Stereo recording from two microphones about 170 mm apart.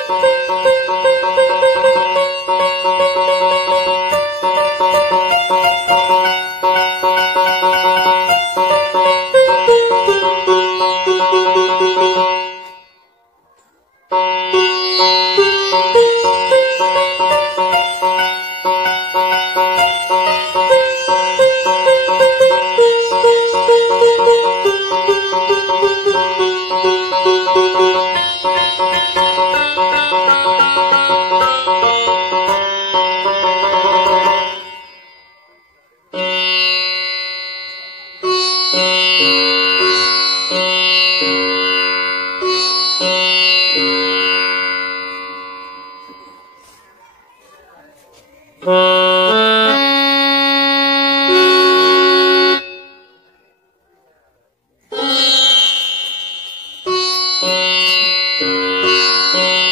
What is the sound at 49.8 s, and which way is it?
Music, 25° left (ahead or behind).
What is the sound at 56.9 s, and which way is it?
Music, 30° left (ahead or behind).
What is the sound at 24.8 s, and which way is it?
Music, 30° left (ahead or behind).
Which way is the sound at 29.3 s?
30° left (ahead or behind).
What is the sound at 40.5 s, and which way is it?
Music, 30° left (ahead or behind).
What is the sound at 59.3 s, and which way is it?
Music, 30° left (ahead or behind).